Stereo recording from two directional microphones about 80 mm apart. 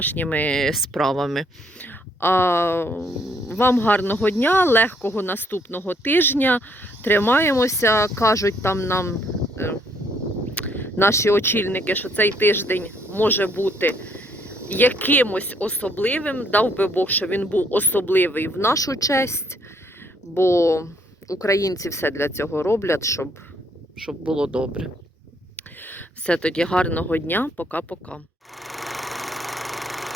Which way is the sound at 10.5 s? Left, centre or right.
Centre.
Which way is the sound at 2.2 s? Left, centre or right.
Left.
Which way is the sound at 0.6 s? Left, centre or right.
Centre.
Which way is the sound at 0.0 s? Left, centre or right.
Left.